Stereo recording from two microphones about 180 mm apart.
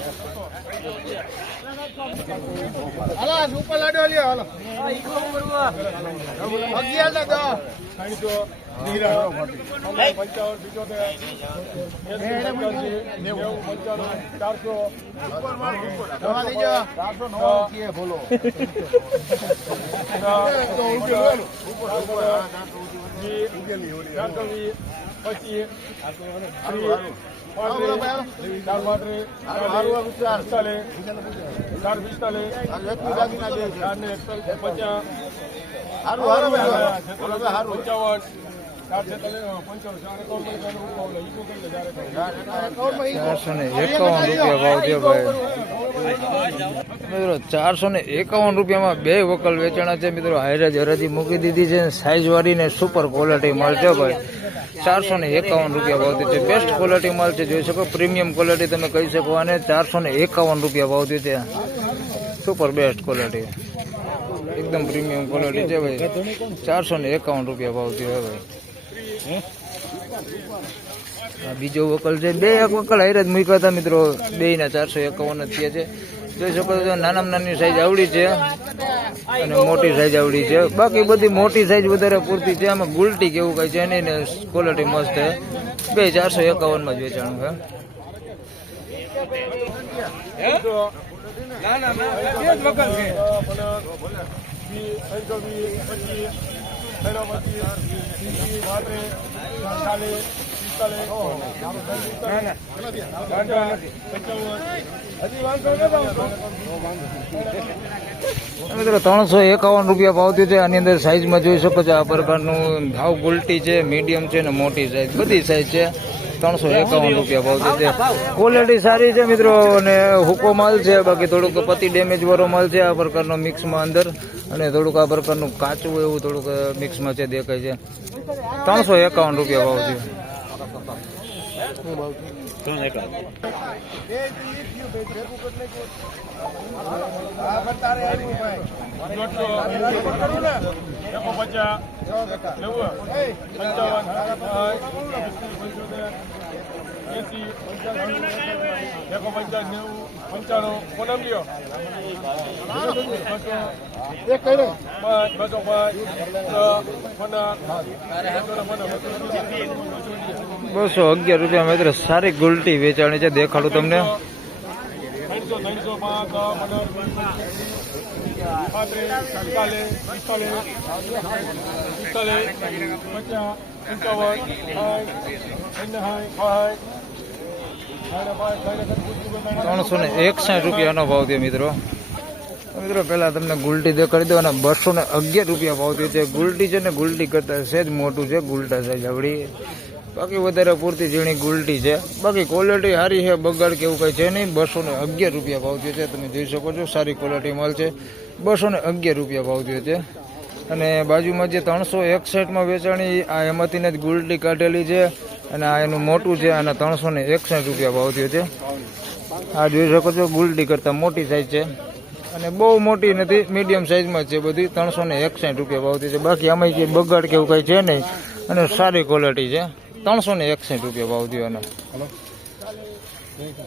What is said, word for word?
હાલો super લાડો લ્યો હાલો અગિયાર ને દસ પંચાવન પિચોતેર નેવું પંચાણું ચારસો ચારસો નવ બોલો પચીસ ચાર પાંત્રીસ ચાર પિસ્તાલીસ ચાર પિસ્તાલીસ ચાર ને એકતાલીસ પચાસ પંચાવન ચાર છેતાલીસ પંચાવન ચાર મિત્રો ચારસો ને એકાવન રૂપિયામાં બે વકલ વેચાણા છે મિત્રો. હાઈરેજ હરાજી મૂકી દીધી છે. સાઈઝ વાળી ને સુપર ક્વોલિટી માલ છે ભાઈ. ચારસો ને એકાવન રૂપિયા ભાવતી છે. બેસ્ટ ક્વોલિટી માલ છે, જોઈ શકો. પ્રીમિયમ ક્વોલિટી તમે કહી શકો. અને ચારસો ને એકાવન રૂપિયા ભાવતી છે. સુપર બેસ્ટ ક્વોલિટી, એકદમ પ્રીમિયમ ક્વોલિટી છે ભાઈ. ચારસો ને એકાવન રૂપિયા ભાવતી હોય ભાઈ. બીજો વકલ છે. બે એક વકલ હાઈરેજ મૂક્યા હતા મિત્રો. બે ના ચારસો એકાવન જ થયા છે. જોઈ શકો છો નાનામાં નાની સાઈઝ આવડી છે અને મોટી સાઈઝ આવડી છે. બાકી બધી મોટી સાઈઝ વધારે પૂરતી છે. આમાં ગુલટી કેવું કઈ છે નહીં ને ક્વોલિટી મસ્ત છે. બે ચારસો એકાવન માં જ વેચાણું છે. મિત્રો ત્રણસો એકાવન રૂપિયા ભાવતી છે. આની અંદર સાઈઝમાં જોઈ શકો છો આ પ્રકારનું ભાવ ગુલટી છે, મીડિયમ છે ને મોટી સાઈઝ બધી સાઈઝ છે. ત્રણસો એકાવન રૂપિયા ભાવતી છે. ક્વોલિટી સારી છે મિત્રો અને હુકો માલ છે. બાકી થોડુંક પતિ ડેમેજ વાળો માલ છે આ પ્રકારનો મિક્સમાં અંદર, અને થોડુંક આ પ્રકારનું કાચું એવું થોડુંક મિક્સમાં છે દેખાય છે. ત્રણસો એકાવન રૂપિયા ભાવતી છે. બસો અગિયાર રૂપિયા મિત્ર સારી ગુલટી વેચાણી છે. દેખાડું તમને. ત્રણસો ને એકસાઠ રૂપિયાનો ભાવ છે મિત્રો. મિત્રો પેલા તમને ગુલટી દેખાડી દો. અને બસો ને અગિયાર રૂપિયા ભાવતી છે. ગુલટી છે ને ગુલટી કરતા સેજ મોટું છે. ગુલટા સાઈઝ આવડી. બાકી વધારે પૂરતી ઝીણી ગુલટી છે. બાકી ક્વોલિટી સારી છે, બગાડ કેવું કઈ છે નહીં. બસો ને અગિયાર રૂપિયા ભાવતી છે. તમે જોઈ શકો છો સારી ક્વોલિટી માલ છે. બસો ને અગિયાર રૂપિયા ભાવતી છે. અને બાજુમાં જે ત્રણસો એકસઠમાં વેચાણી આ એમાંથી જ ગુલટી કાઢેલી છે. અને આ એનું મોટું છે. અને ત્રણસો ને એકસઠ રૂપિયા ભાવતી છે. આ જોઈ શકો છો ગુલટી કરતા મોટી સાઈઝ છે. અને બહુ મોટી નથી, મીડિયમ સાઈઝમાં છે બધી. ત્રણસો ને એકસઠ રૂપિયા ભાવતી છે. બાકી આમાં જે બગાડ કેવું કઈ છે નહીં અને સારી ક્વોલિટી છે. ત્રણસો ને એકસઠ રૂપિયા ભાવ થયો.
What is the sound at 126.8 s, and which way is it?
A man's voice, centre (ahead or behind).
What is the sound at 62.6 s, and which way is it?
Speech, 5° left (ahead or behind).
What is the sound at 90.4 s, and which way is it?
Speech, 55° left (ahead or behind).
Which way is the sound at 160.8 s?
10° left (ahead or behind).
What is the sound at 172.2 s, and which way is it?
Speech, 45° left (ahead or behind).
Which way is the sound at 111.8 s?
25° left (ahead or behind).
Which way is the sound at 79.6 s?
5° left (ahead or behind).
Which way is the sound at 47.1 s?
Centre (ahead or behind).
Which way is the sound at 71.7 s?
5° left (ahead or behind).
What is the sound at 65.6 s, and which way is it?
Speech, centre (ahead or behind).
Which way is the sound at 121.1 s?
10° left (ahead or behind).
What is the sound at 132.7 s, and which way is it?
Speech, 55° left (ahead or behind).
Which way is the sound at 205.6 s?
10° left (ahead or behind).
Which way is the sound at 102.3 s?
70° left (ahead or behind).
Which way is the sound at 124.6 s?
20° left (ahead or behind).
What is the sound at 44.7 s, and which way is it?
Speech, centre (ahead or behind).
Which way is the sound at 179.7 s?
Centre (ahead or behind).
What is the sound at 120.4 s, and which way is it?
A man's voice, 25° left (ahead or behind).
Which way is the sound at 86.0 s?
Centre (ahead or behind).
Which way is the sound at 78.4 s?
55° left (ahead or behind).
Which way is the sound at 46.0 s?
35° left (ahead or behind).